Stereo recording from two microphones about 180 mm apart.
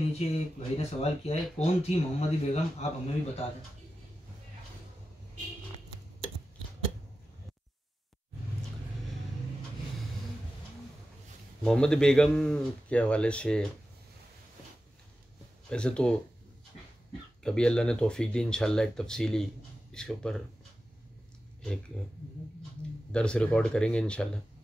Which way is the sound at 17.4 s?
5° left (ahead or behind).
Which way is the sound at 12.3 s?
5° left (ahead or behind).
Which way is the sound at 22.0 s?
5° left (ahead or behind).